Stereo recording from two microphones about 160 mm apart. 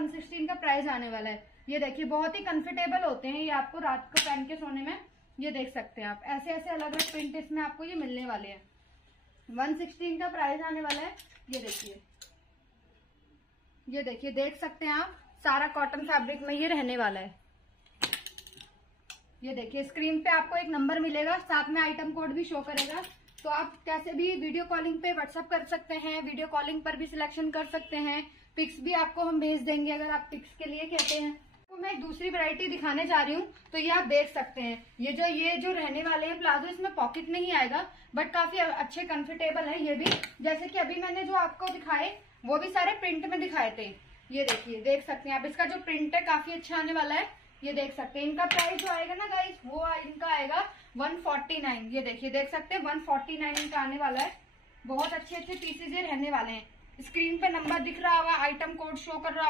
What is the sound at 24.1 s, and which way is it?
A woman's voice, 20° left (ahead or behind).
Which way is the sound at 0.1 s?
15° left (ahead or behind).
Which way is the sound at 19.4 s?
15° left (ahead or behind).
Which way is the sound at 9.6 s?
10° left (ahead or behind).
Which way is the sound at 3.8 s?
5° right (ahead or behind).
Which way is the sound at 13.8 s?
20° left (ahead or behind).